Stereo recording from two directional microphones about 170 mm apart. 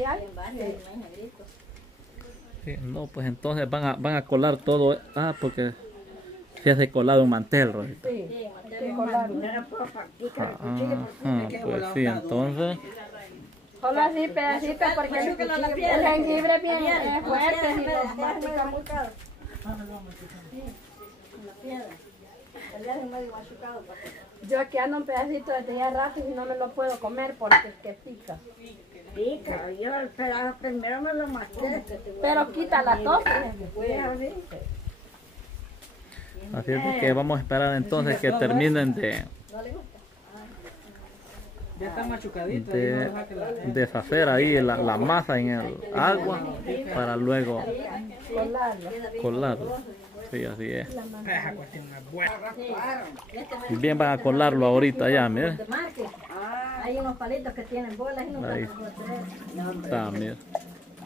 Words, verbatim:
Sí, no, pues entonces van a, van a colar todo. Ah, porque se hace colado un mantel, Rosita. Sí, sí, colado. Ah, ah, pues sí, entonces. Solo así, pedacito, porque el, el jengibre bien es fuerte y lo mastica muy caro. Sí, con la piedra. El dedo es medio machucado. Yo aquí ando un pedacito desde ya rato y no me lo puedo comer porque es que pica. Pica, yo el pedazo primero me lo masqué. Pero quita la tos. Así es que vamos a esperar entonces que terminen de... Ya está machucadito. De deshacer ahí la, la masa en el agua para luego colarlo. Sí, así es. Bien, van a colarlo ahorita ya, miren. Hay unos palitos que tienen bolas y no. Ahí está, miren.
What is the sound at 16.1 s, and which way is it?
Speech, 20° right (ahead or behind).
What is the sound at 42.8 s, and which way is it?
Speech, 20° left (ahead or behind).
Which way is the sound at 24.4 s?
20° right (ahead or behind).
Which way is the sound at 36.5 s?
15° left (ahead or behind).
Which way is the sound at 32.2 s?
15° right (ahead or behind).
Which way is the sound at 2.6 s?
10° left (ahead or behind).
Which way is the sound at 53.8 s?
10° left (ahead or behind).